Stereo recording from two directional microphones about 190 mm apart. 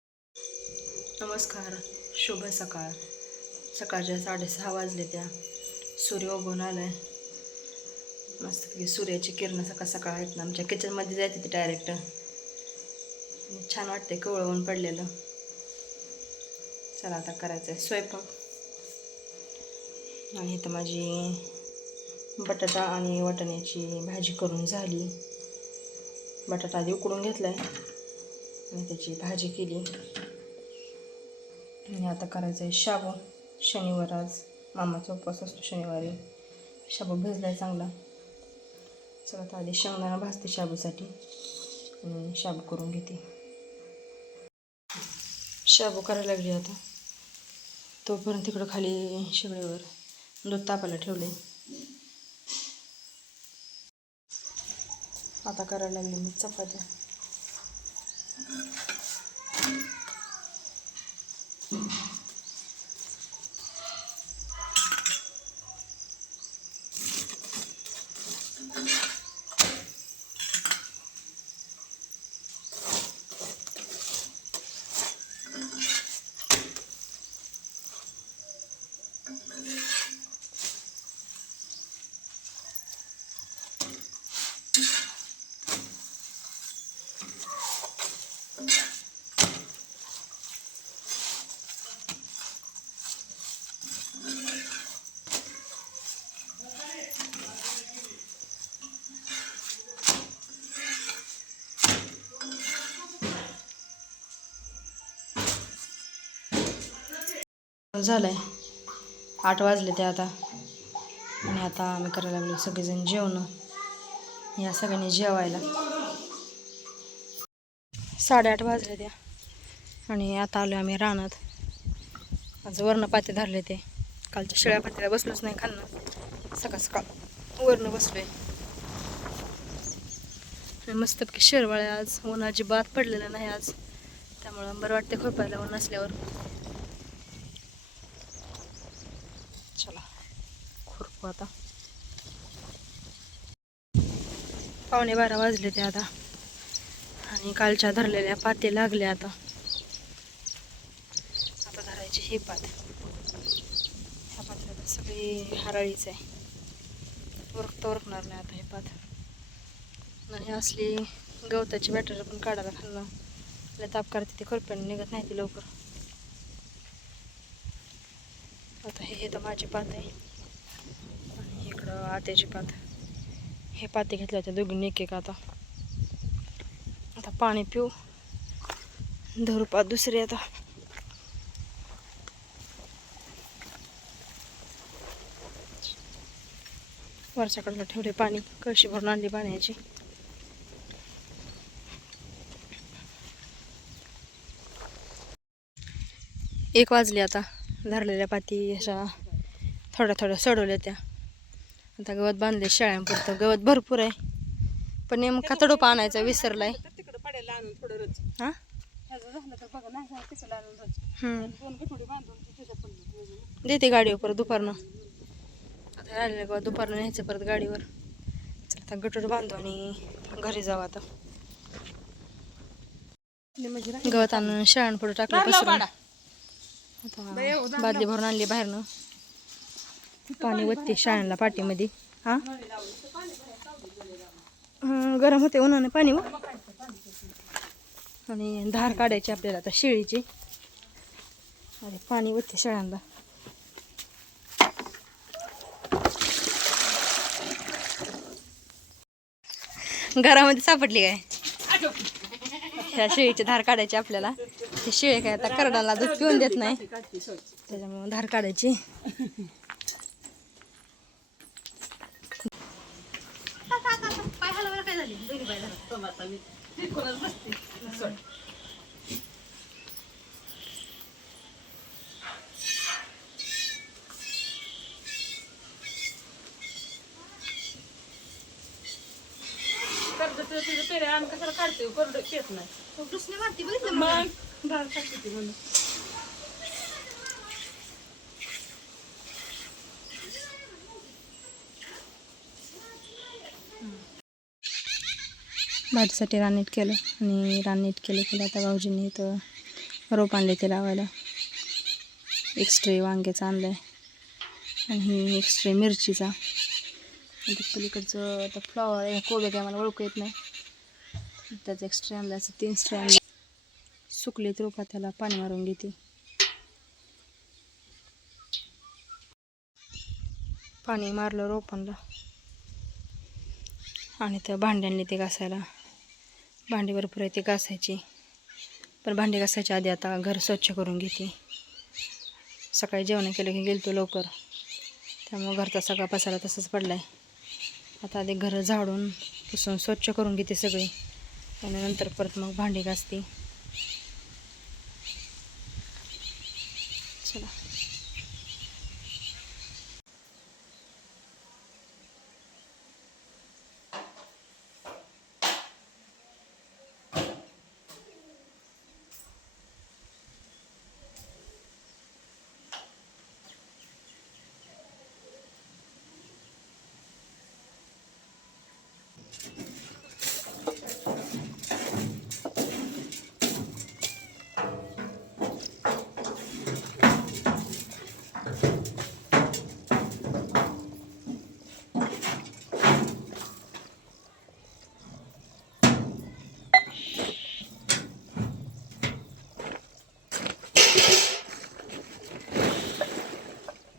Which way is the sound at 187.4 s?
5° right (ahead or behind).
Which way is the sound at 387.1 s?
50° right (ahead or behind).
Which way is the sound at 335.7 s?
5° right (ahead or behind).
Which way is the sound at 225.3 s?
25° right (ahead or behind).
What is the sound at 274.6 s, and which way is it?
Music, centre (ahead or behind).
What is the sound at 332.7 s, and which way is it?
Speech, 5° right (ahead or behind).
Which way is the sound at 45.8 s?
5° left (ahead or behind).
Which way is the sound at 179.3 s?
15° right (ahead or behind).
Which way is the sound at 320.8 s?
Centre (ahead or behind).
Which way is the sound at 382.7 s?
60° right (ahead or behind).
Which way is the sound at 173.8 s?
Centre (ahead or behind).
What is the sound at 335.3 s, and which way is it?
Speech, 10° left (ahead or behind).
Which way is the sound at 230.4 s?
5° left (ahead or behind).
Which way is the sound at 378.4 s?
60° right (ahead or behind).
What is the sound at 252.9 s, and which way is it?
Speech, 10° right (ahead or behind).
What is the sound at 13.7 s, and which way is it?
Speech, centre (ahead or behind).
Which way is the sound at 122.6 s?
Centre (ahead or behind).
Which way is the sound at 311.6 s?
5° left (ahead or behind).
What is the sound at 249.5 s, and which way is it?
Speech, 10° right (ahead or behind).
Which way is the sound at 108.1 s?
Centre (ahead or behind).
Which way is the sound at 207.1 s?
35° right (ahead or behind).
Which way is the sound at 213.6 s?
5° right (ahead or behind).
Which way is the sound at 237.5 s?
10° left (ahead or behind).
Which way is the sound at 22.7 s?
10° left (ahead or behind).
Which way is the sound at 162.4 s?
Centre (ahead or behind).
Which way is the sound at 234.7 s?
10° left (ahead or behind).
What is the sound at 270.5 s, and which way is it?
Cricket, centre (ahead or behind).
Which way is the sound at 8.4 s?
5° right (ahead or behind).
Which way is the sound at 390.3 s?
55° right (ahead or behind).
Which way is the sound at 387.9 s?
60° right (ahead or behind).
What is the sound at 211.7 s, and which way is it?
Speech, 30° right (ahead or behind).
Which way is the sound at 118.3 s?
5° right (ahead or behind).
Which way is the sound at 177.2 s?
5° right (ahead or behind).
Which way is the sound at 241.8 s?
20° left (ahead or behind).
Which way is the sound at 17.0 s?
Centre (ahead or behind).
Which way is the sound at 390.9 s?
40° right (ahead or behind).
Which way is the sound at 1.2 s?
5° right (ahead or behind).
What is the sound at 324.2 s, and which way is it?
Speech, centre (ahead or behind).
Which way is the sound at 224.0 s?
Centre (ahead or behind).